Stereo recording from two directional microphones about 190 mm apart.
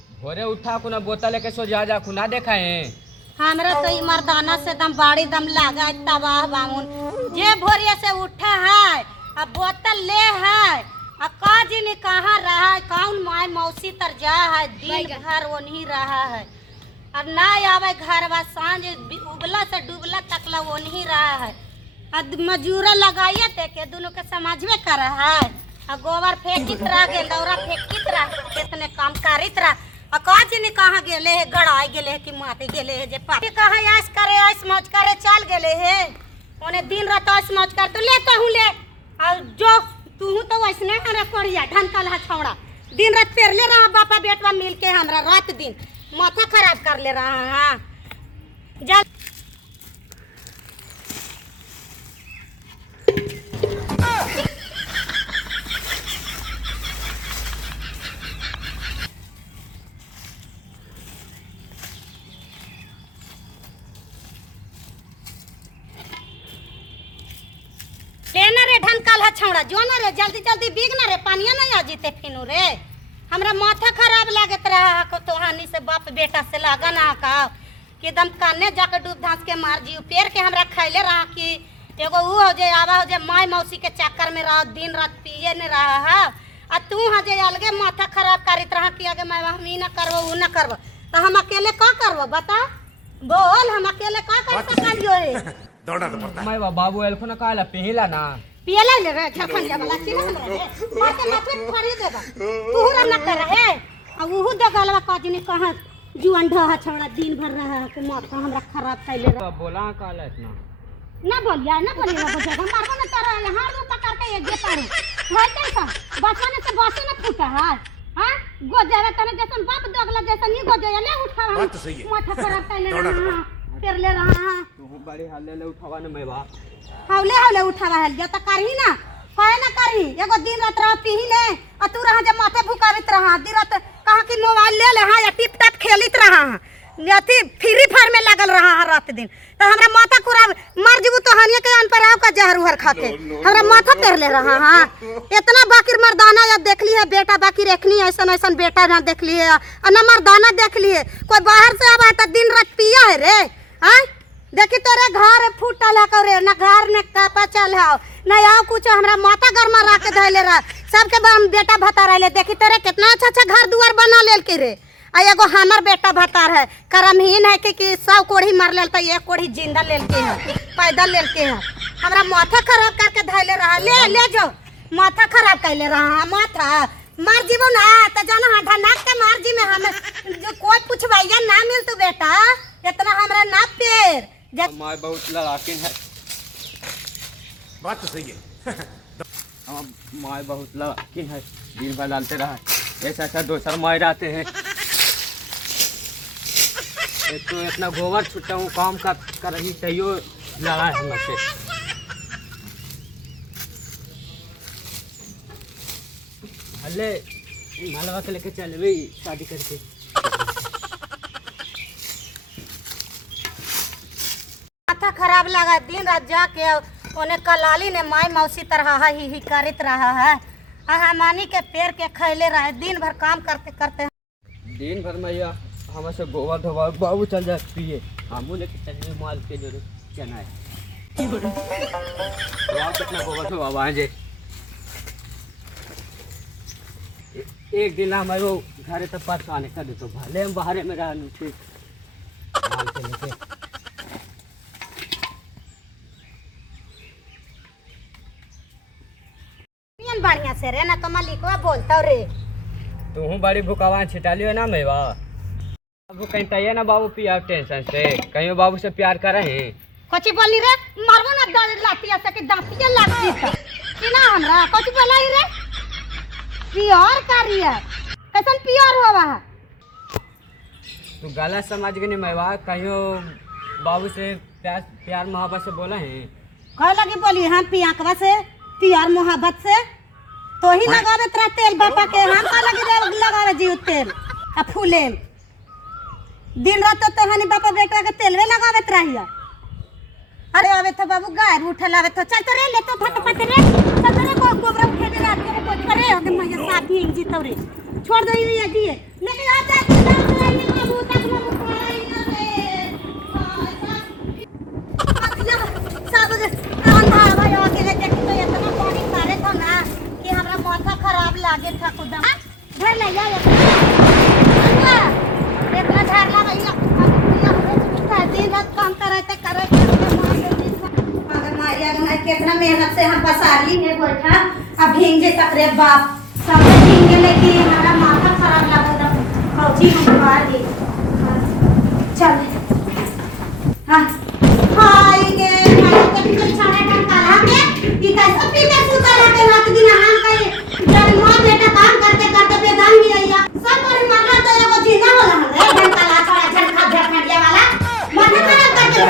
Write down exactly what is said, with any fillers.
भोरे उठा कुना बोतल के सो जा जा खुना देखा है हमरा तो ई मर्दाना से दम बाड़ी दम लागा तबाह बामुन जे भोरिया से उठा है अब बोतल ले है आ काजी ने कहां रहा है कौन माय मौसी तर जा है दिन भर वो नहीं रहा है अब ना आवे घरवा सांझ उबला से डूबला तकला वो नहीं रहा है अब मजूरा लगाइए ते के दोनों के समझ में कर रहा है आ गोबर फेंकित रह गेल दौरा फेंकित रह कितने काम करित रह आ काजी ने कहां गेले है गड़ाई गेले है कि माटी गेले है जे पाटी कहां ऐस करे ऐस मौज करे चल गेले है ओने दिन रात ऐस मौज कर तो लेता हूं ले और जो तू तो वैसने करे पड़िया ढनकल है छौड़ा दिन रात पेरले रहा बापा बेटवा मिल के हमरा रात दिन माथा खराब कर ले रहा हां जा लेना रे ढनकल है छौड़ा जो ना रे जल्दी जल्दी बीग ना रे पानिया नहीं आ जीते फिनू रे हमरा माथा खराब लागत रहा को तोहानी से बाप बेटा से लागा ना का कि एकदम काने जाके डूब धांस के मार जी पेड़ के हमरा खैले रहा कि एगो ऊ हो जे आवा हो जे माय मौसी के चक्कर में रहा दिन रात पिए ने रहा है आ तू हा जे अलगे माथा खराब करित रहा कि आगे मैं हम ई ना करबो ऊ ना करबो तो हम अकेले का करबो बता बोल हम अकेले का कर सकलियो रे दौड़ा तो पड़ता मैं बाबू एलखो ना काला पहला ना पियला ले रे झखन जा वाला चिना हमरा रे माथे माथे फड़ी देबा तू रा ना कर रहे आ उहु दे गलवा काजी ने कहां जुआन ढहा छौड़ा दिन भर रहा के माथा हमरा खराब कैले रे बोला काला इतना ना बोलिया ना बोलिया बजा मारबो ना तारा यहां रो पकड़ के एक जे पारू होते सा बसने से बसे ना फूटा है हां गोजरा तने जैसन बाप दोगला जैसा नहीं गोजया ले उठावा बात तो सही है माथा खराब कैले रहा पेर ले रहा तू बड़ी हाले ले उठावा न मैं बा हावले हावले उठावा है जा त करही ना काहे ना करही एगो दिन रात रह पीही ले आ तू रहा जे माथे भुकावित रहा दिन रात कहा कि मोबाइल ले ले हां या टिप टप खेलित रहा अथी फ्री फायर में लगल रहा रात दिन तो हमरा माथा कुरा मर जबू तो हनिया के अन पर आव का जहर उहर खा के हमरा माथा पेर ले रहा हां इतना बाकिर मर्दाना या देख ली है बेटा बाकी रखनी ऐसा ऐसा बेटा ना देख ली है और ना मर्दाना देख ली है कोई बाहर से आवा त दिन रात पिया है रे हां देखी तोरे घर फूटल है करे ना घर ने कापा चल है ना आओ कुछ हमरा माथा गरमा रख के धैले रहा सबके बेटा भता रहले देखी तोरे कितना अच्छा अच्छा घर दुआर बना लेल के रे आ एगो हमर बेटा भतार है करमहीन है कि, कि सब कोढ़ी मार लेल त एक कोढ़ी जिंदा लेल के है पैदल लेल के है हमरा माथा खराब करके धैले रहा ले ले जो माथा खराब कैले रहा माथा मार जीवो ना त जाना ढनाक के मार जी में हम जो कोई पूछवाइया ना मिल तू बेटा इतना हमरा ना पेर माय बहुत लड़ाकिन है बात तो सही है। अब माय बहुत लगी है, दिन भर डालते रहा, ऐसा ऐसा दो चार माय आते हैं। एक तो इतना गोबर छुट्टा हूँ, काम का कर रही चाहिए लगा है हमसे। अल्ले मालवा के लेके चल भी शादी करके। माथा खराब लगा, दिन रात जाके उन्हें कलाली ने माई मौसी तरह ही ही करत रहा है। हमानी के पेड़ के खैले रहे, दिन भर काम करते करते। दिन भर मैया हमें से गोबर धोवा बाबू चल जाए पिए, हमू लेके चलने माल के जो चना है कितना गोबर धोवा जे। एक दिन हमारे वो घर तक परेशान कर दे तो भले हम बाहर में रह ठीक माल के लेके। बढ़िया से रे ना तो मालिकवा बोलता रे। तू हूँ बड़ी भूकावान छिटाली हो ना मेवा। अब कहीं तैयार ना बाबू पिया टेंशन से, कहीं बाबू से प्यार करे हैं। कोची बोली रे, मारबो ना दाल लातिया से के दांतिया लागती था कि ना हमरा। कोची बोलाई रे, प्यार करी है, कैसन प्यार होवा है। तू गलत समझ गई नहीं मेवा, कहीं बाबू से प्यार प्यार मोहब्बत से बोला है। कह लगी बोली हम पियाकवा से प्यार मोहब्बत से तो ही लगावे तेरा तेल बापा के। हम का लगी लगावे जीव तेल आ फूलेल, दिन रात तो हनी बापा बेटा के तेल में लगावे रहिया। अरे आवे तो बाबू गाय उठल आवे तो चल तो रे ले तो फटफट रे चल तो रे को गोबरा उठे दे रात के को करे हम मैया साथ ही जी तो रे छोड़ दो ये जी लेकिन आ जा बाबू तक ना मुकाई ना रे सब अंधार भाई आके ले देख तो इतना पानी मारे था ना कि हमरा माथा खराब लागे था खुदा घर ले जा इतना झाड़ला भैया दिन रात काम करते करते अगर मारिया ना कितना मेहनत से हम पसारी ने बैठा अब भींगे तकरे बाप सब भींगे लेके हमारा माथा खराब लगा था फौजी हम मार गए। चल हां हाय के हाय के पीछे छाड़ा का काला के ये कैसे पीछे सुतला के रात दिन हां का जब मां बेटा काम करते करते बेदान भी आया सब पर मारला तो एगो जीना होला रे घंटा ला छाड़ा झटका झटका वाला माथा खराब करके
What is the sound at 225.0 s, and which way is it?
Speech, 5° left (ahead or behind).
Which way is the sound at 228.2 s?
10° left (ahead or behind).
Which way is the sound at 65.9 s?
30° left (ahead or behind).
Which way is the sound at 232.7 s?
Centre (ahead or behind).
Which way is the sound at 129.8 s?
5° right (ahead or behind).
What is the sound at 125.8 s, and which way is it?
A child's voice, 15° left (ahead or behind).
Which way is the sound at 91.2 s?
5° right (ahead or behind).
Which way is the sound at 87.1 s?
Centre (ahead or behind).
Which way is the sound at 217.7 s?
25° left (ahead or behind).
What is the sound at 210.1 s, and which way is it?
Bird, centre (ahead or behind).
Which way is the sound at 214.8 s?
25° left (ahead or behind).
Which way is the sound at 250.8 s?
5° left (ahead or behind).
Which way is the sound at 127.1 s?
10° right (ahead or behind).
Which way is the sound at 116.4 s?
Centre (ahead or behind).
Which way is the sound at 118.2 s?
10° left (ahead or behind).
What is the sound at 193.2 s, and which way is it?
Speech, centre (ahead or behind).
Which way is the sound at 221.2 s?
30° left (ahead or behind).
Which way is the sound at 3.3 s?
5° right (ahead or behind).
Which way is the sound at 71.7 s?
5° left (ahead or behind).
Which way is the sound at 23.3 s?
5° right (ahead or behind).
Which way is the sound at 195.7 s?
40° left (ahead or behind).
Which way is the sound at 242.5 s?
Centre (ahead or behind).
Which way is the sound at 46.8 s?
10° left (ahead or behind).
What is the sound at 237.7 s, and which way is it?
Speech, 10° left (ahead or behind).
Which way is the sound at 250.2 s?
5° left (ahead or behind).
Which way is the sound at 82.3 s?
Centre (ahead or behind).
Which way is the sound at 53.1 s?
40° left (ahead or behind).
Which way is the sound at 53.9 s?
Centre (ahead or behind).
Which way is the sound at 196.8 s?
Centre (ahead or behind).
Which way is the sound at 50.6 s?
20° left (ahead or behind).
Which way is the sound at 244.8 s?
20° left (ahead or behind).